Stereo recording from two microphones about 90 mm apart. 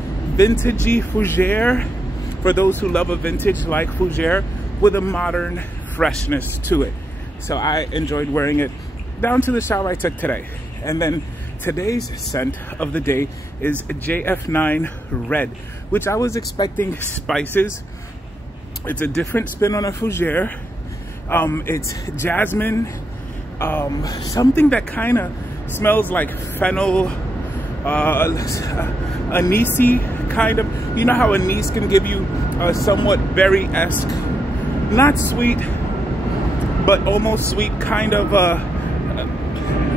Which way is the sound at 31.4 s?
30° left (ahead or behind).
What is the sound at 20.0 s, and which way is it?
Speech, 25° left (ahead or behind).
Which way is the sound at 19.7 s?
35° left (ahead or behind).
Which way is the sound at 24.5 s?
15° left (ahead or behind).